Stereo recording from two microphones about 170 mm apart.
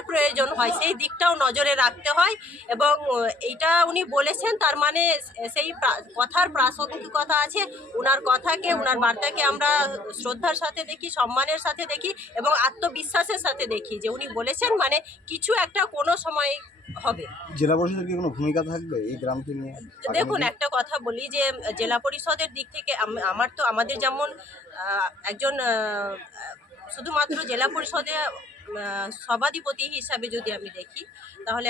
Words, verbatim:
প্রয়োজন হয় সেই দিকটাও নজরে রাখতে হয় এবং এইটা উনি বলেছেন তার মানে সেই কথার প্রাসঙ্গিকতা আছে। ওনার কথাকে ওনার বার্তাকে আমরা শ্রদ্ধার সাথে দেখি, সম্মানের সাথে দেখি এবং আত্মবিশ্বাসের সাথে দেখি যে উনি বলেছেন মানে কিছু একটা কোনো সময় হবে। জেলা পরিষদের কি কোনো ভূমিকা থাকবে এই গ্রামকে নিয়ে? দেখুন একটা কথা বলি যে জেলা পরিষদের দিক থেকে আমার তো আমাদের যেমন একজন শুধুমাত্র জেলা পরিষদে সভাধিপতি হিসাবে যদি আমি দেখি তাহলে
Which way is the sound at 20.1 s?
10° right (ahead or behind).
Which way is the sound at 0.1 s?
10° right (ahead or behind).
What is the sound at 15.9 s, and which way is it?
A man's voice, 5° right (ahead or behind).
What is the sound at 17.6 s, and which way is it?
A man's voice, 50° left (ahead or behind).